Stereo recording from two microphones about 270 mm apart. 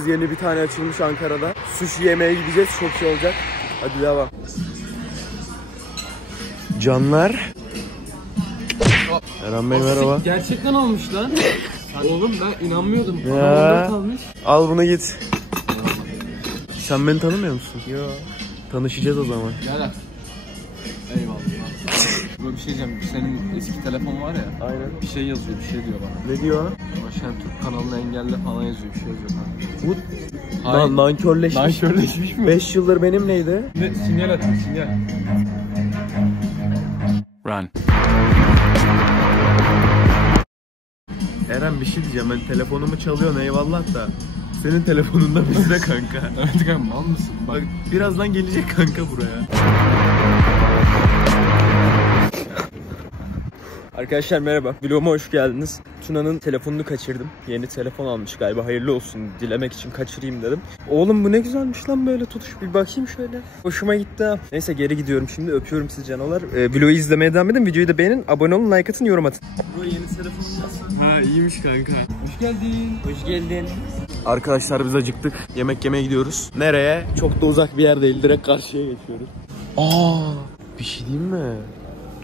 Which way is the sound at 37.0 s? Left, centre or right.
Centre.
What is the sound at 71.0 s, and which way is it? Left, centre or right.
Speech, left.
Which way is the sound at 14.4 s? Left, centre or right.
Centre.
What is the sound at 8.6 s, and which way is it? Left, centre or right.
Music, centre.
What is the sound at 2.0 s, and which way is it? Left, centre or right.
Speech, centre.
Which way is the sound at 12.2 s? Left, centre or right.
Right.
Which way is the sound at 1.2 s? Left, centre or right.
Left.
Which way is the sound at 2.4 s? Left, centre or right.
Left.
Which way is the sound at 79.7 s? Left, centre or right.
Centre.